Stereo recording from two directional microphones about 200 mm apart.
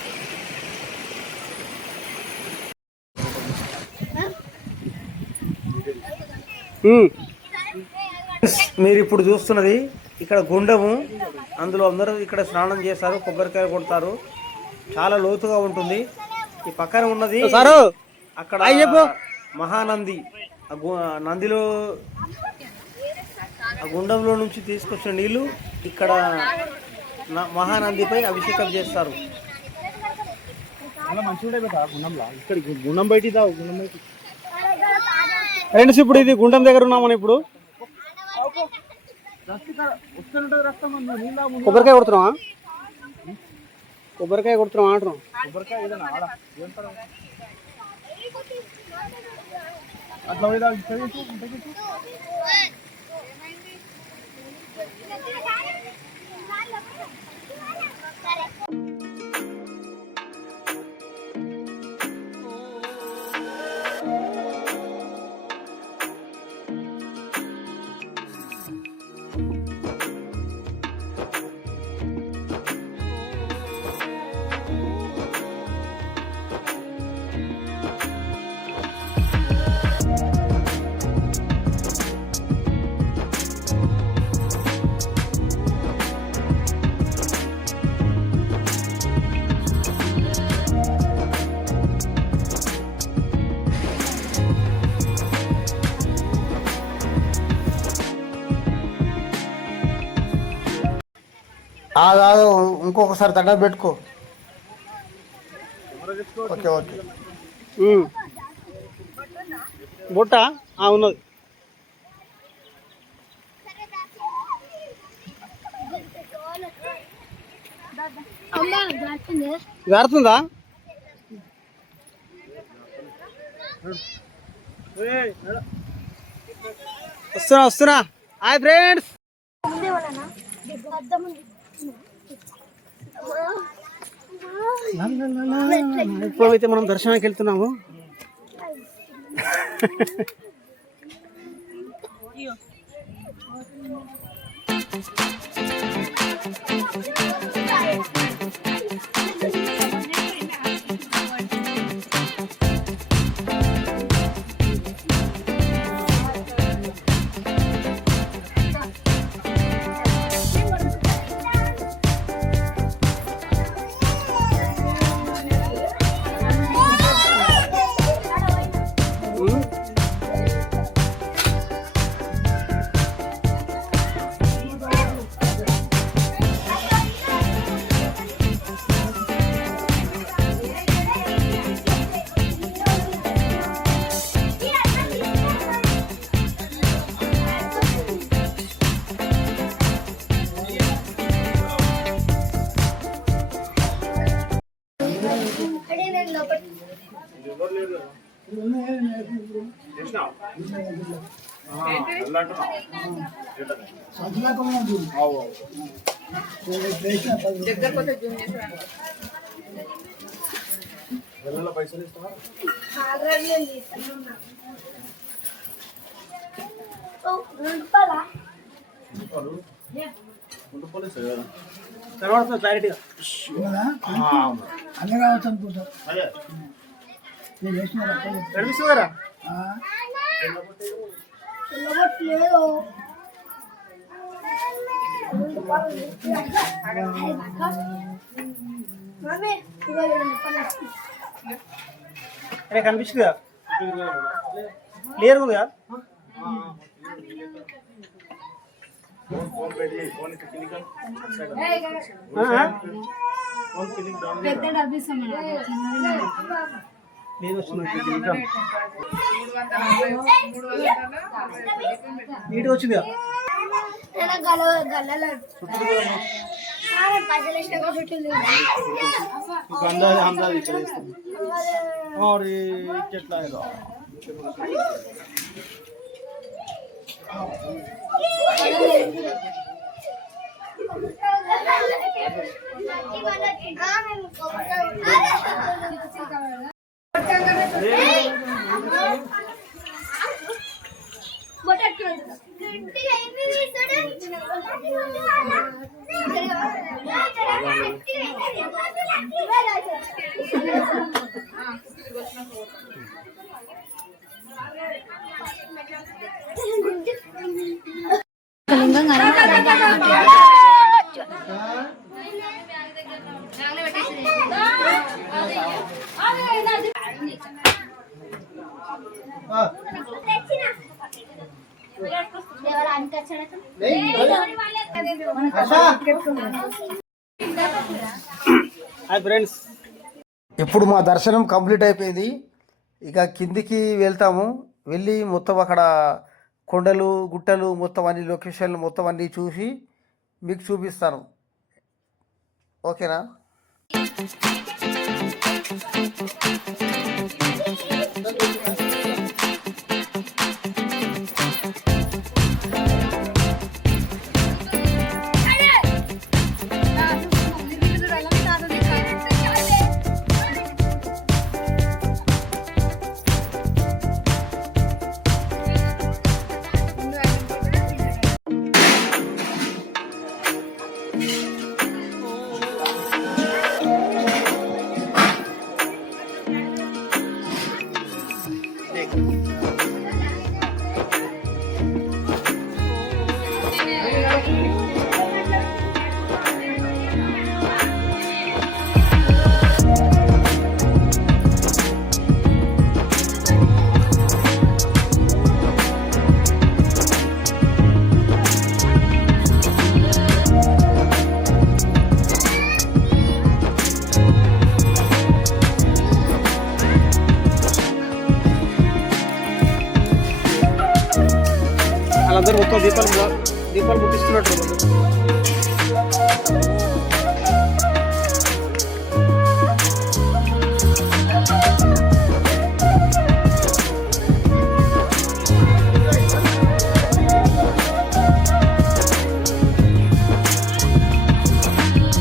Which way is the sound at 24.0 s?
15° left (ahead or behind).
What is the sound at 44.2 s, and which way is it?
Speech, 5° right (ahead or behind).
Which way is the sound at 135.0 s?
10° right (ahead or behind).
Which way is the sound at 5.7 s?
80° right.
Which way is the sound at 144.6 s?
Centre (ahead or behind).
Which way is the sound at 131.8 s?
20° left (ahead or behind).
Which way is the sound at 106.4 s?
20° left (ahead or behind).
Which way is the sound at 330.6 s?
25° left (ahead or behind).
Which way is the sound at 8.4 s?
15° left (ahead or behind).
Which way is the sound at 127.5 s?
Centre (ahead or behind).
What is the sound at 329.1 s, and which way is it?
Speech, 10° left (ahead or behind).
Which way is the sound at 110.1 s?
5° right (ahead or behind).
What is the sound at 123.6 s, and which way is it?
Children playing, 50° left (ahead or behind).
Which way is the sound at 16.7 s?
15° left (ahead or behind).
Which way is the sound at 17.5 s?
Centre (ahead or behind).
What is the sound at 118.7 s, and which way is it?
Speech, centre (ahead or behind).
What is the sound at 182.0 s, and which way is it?
Music, centre (ahead or behind).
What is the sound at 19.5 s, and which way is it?
A man's voice, 10° left (ahead or behind).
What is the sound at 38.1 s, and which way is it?
Children playing, 60° right (ahead or behind).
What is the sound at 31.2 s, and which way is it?
Speech, 40° left (ahead or behind).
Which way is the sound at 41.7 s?
10° right (ahead or behind).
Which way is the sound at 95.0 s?
Centre (ahead or behind).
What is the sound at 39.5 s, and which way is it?
Speech, 55° left (ahead or behind).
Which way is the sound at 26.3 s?
Centre (ahead or behind).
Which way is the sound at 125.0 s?
50° left (ahead or behind).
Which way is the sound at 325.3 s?
5° right (ahead or behind).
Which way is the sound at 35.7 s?
5° right (ahead or behind).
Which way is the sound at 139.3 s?
10° right (ahead or behind).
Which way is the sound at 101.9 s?
25° left (ahead or behind).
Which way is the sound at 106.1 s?
10° left (ahead or behind).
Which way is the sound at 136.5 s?
10° right (ahead or behind).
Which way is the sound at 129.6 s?
Centre (ahead or behind).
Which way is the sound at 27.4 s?
15° left (ahead or behind).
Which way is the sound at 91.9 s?
Centre (ahead or behind).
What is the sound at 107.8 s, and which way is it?
Speech, centre (ahead or behind).